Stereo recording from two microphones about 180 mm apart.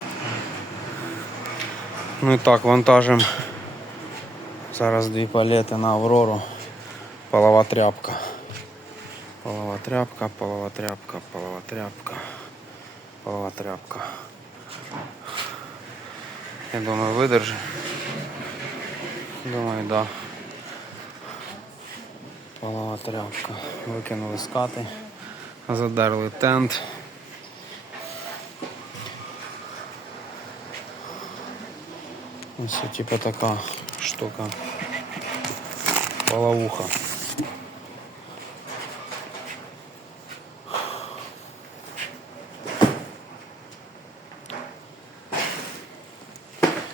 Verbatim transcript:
Ну і так, вантажимо зараз дві палети на Аврору. Полова тряпка. Полова тряпка, полова тряпка, полова тряпка, полова тряпка. Я думаю, видержи. Думаю, да. Полова тряпка. Викинули скати, задерли тент. Ось типу така штука. Половуха.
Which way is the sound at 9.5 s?
5° left (ahead or behind).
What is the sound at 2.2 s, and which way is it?
Speech, 5° left (ahead or behind).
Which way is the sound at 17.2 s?
Centre (ahead or behind).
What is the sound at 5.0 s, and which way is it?
Speech, 25° left (ahead or behind).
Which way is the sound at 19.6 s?
25° right (ahead or behind).